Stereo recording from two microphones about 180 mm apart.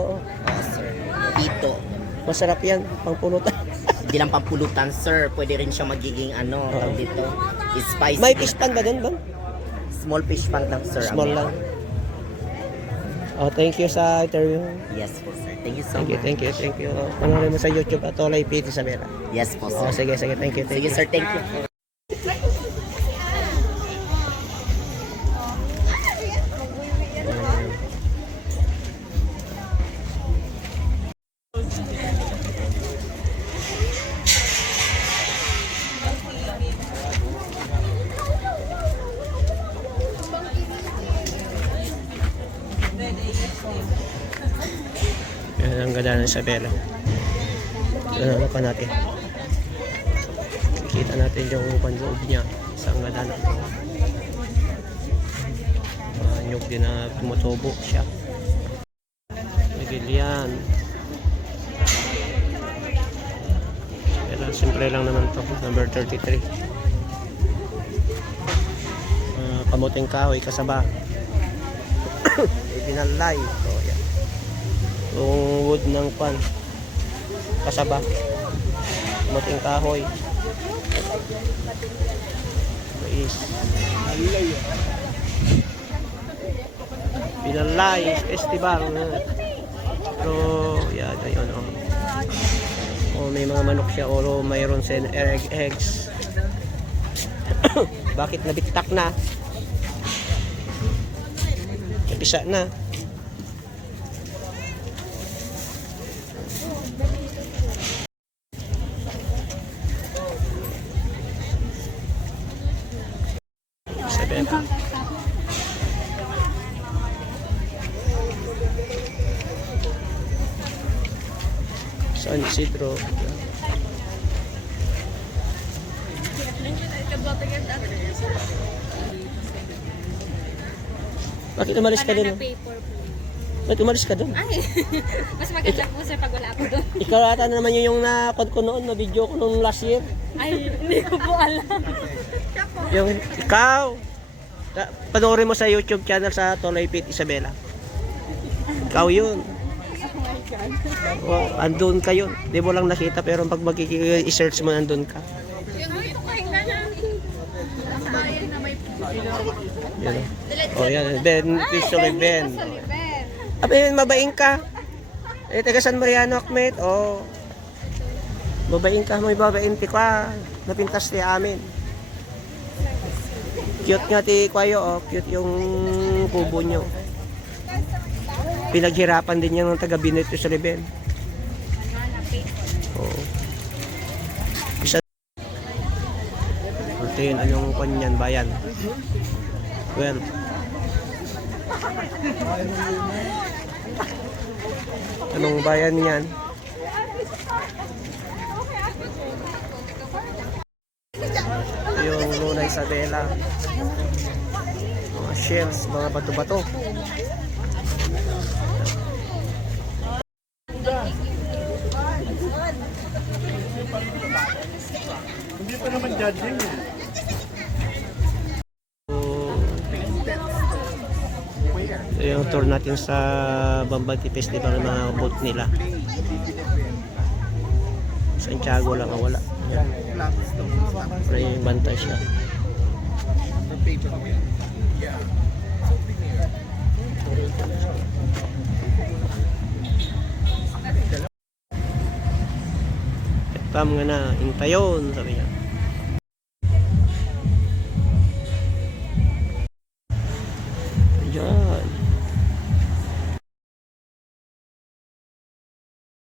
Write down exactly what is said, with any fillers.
Ah, sir. Dito. Masarap yan, pangpulutan. Hindi lang pampulutan, sir. Pwede rin siya magiging ano, oh. dito. Spicy. May fish pan ba din, bang? Small fish pan lang, sir. Small lang. Oh, thank you sa interview. Yes po, sir. Thank you so thank much. You, thank you, thank you. Panoorin mo sa YouTube at Tolay P T Isabela. Yes po, sir. Oh, sige, sige. Thank you, thank sige, you. Sir. Thank you. Yan ang ganda ng Isabela. Ano pa natin? Kita natin yung panloob niya sa ganda ng uh, nyug din na tumutubo siya. Magilian. Pero simple lang naman to. Number thirty-three. Uh, kamuting kahoy kasaba. Ibinalay. So, yan. Yung wood ng pan kasaba, mating kahoy, mais, Binalay Festival. Pero yan, ayun o oh. oh, may mga manok siya o mayroon sa egg, eggs. Bakit nabitak na? Napisa na. San Isidro. Bakit umalis ka doon? Bakit umalis ka doon? Ay, mas maganda po sir pag wala ako doon. Ikaw ata naman yung na-code ko noon, na-video ko noong last year. Ay, hindi ko po alam. Yung ikaw, panoorin mo sa YouTube channel sa Tolay P T Isabela. Ikaw yun. Oh, andun ka yun. Di mo lang nakita pero pag mag-i-search mo andun ka. Yan. Oh, yan. Ben, Pistolet Ben. Abi, mabaing ka. Eh, taga San Mariano, Akmet. Oh. Mabaing ka, may babaing ti ka. Napintas ti amin. Cute nga ti kwayo, oh. Cute yung kubo nyo. Pinaghirapan din niya ng taga Benito sa Liben. Oo. Isa. fourteen, anong kanyan bayan? twelve. Anong bayan niyan? Yung Luna Isabela. Mga shells, mga bato-bato. Hindi pa naman judging eh. So, yung tour natin sa Bambati Festival ng mga boat nila. Santiago lang ang wala. May bantay siya. Tam nga na, intayon, sabi niya. Ayan.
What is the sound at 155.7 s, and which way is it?
Vehicle, 75° left (ahead or behind).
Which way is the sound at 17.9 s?
40° right (ahead or behind).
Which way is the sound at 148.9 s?
5° left (ahead or behind).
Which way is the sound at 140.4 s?
40° left (ahead or behind).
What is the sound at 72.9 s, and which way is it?
Speech, 15° left (ahead or behind).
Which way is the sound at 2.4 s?
25° right (ahead or behind).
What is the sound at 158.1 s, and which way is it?
Vehicle, 85° left.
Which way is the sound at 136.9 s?
30° left (ahead or behind).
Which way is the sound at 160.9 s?
15° left (ahead or behind).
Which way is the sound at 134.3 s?
60° left (ahead or behind).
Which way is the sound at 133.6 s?
30° left (ahead or behind).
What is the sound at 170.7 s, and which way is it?
Speech, 20° left (ahead or behind).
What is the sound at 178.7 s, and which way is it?
Speech, 10° left (ahead or behind).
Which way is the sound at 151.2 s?
5° left (ahead or behind).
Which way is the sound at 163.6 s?
20° left (ahead or behind).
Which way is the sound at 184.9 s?
5° left (ahead or behind).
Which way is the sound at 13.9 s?
25° right (ahead or behind).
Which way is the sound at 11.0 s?
30° right (ahead or behind).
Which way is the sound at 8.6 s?
40° right (ahead or behind).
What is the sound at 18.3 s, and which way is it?
Speech, 20° right (ahead or behind).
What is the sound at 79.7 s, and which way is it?
Speech, centre (ahead or behind).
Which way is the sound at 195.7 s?
15° left (ahead or behind).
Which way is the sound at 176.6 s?
25° left (ahead or behind).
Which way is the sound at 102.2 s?
5° left (ahead or behind).